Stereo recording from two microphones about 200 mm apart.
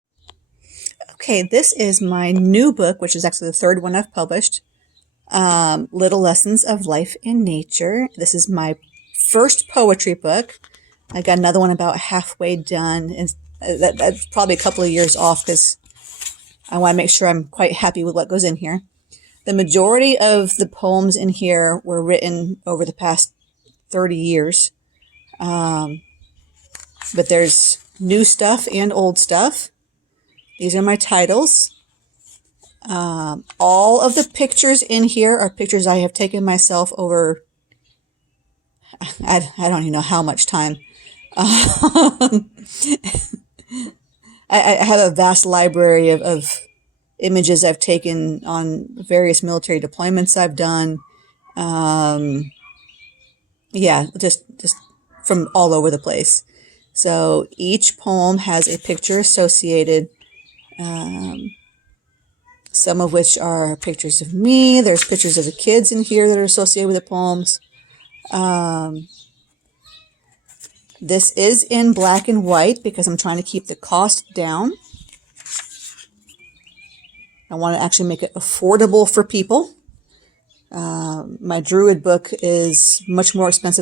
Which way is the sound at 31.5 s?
10° right (ahead or behind).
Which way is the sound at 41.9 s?
30° right (ahead or behind).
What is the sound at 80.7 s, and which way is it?
Speech, 25° right (ahead or behind).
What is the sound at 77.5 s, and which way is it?
Speech, 20° right (ahead or behind).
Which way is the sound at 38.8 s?
30° right (ahead or behind).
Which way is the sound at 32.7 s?
25° right (ahead or behind).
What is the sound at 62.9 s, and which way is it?
Speech, 25° right (ahead or behind).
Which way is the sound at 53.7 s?
30° right (ahead or behind).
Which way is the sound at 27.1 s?
35° right (ahead or behind).